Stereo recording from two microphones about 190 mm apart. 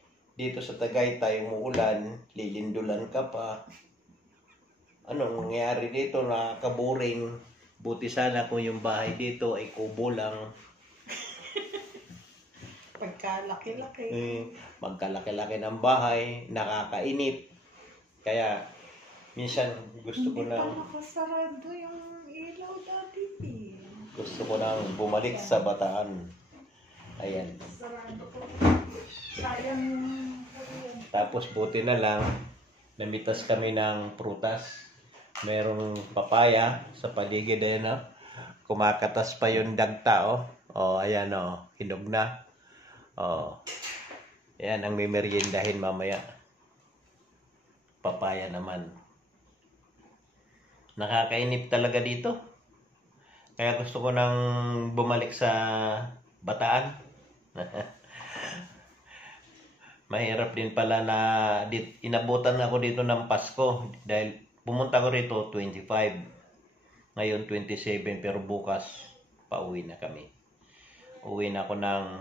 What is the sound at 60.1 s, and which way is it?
Speech, 5° right (ahead or behind).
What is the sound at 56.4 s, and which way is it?
Speech, 5° right (ahead or behind).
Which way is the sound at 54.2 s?
5° right (ahead or behind).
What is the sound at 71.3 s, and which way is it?
Speech, 5° right (ahead or behind).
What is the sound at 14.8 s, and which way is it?
A man's voice, centre (ahead or behind).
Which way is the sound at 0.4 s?
Centre (ahead or behind).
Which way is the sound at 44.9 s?
15° right (ahead or behind).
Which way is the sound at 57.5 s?
5° right (ahead or behind).